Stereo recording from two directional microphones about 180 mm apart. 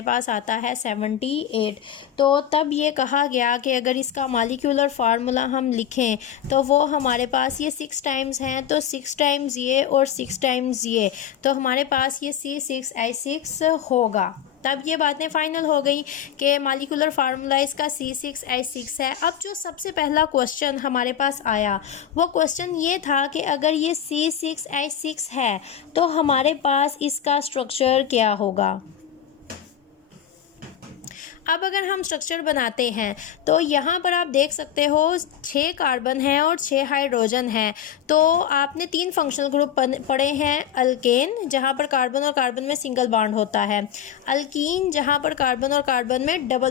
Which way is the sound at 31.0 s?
50° left (ahead or behind).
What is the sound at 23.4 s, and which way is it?
A woman's voice, 40° left (ahead or behind).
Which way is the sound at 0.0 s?
45° left (ahead or behind).